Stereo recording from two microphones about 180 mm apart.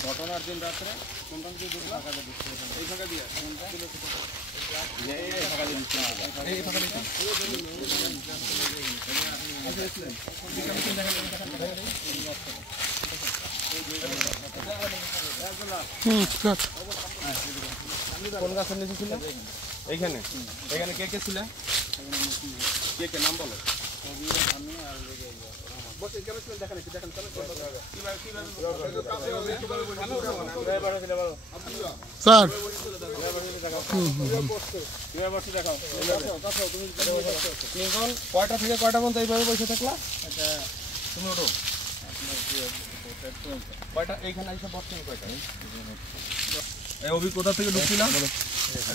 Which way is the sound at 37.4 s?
Centre (ahead or behind).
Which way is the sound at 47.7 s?
Centre (ahead or behind).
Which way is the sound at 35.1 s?
35° left (ahead or behind).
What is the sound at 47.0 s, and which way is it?
Speech, 25° left (ahead or behind).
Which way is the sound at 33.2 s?
35° left (ahead or behind).